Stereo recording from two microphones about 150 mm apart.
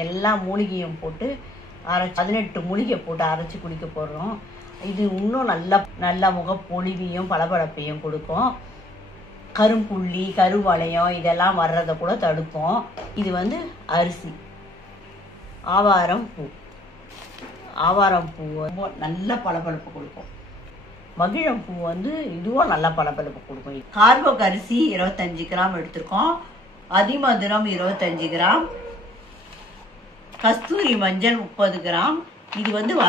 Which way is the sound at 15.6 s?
25° left (ahead or behind).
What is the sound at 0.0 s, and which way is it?
Speech, 25° left (ahead or behind).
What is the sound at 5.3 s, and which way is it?
Speech, 20° left (ahead or behind).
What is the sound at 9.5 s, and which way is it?
A woman's voice, 20° left (ahead or behind).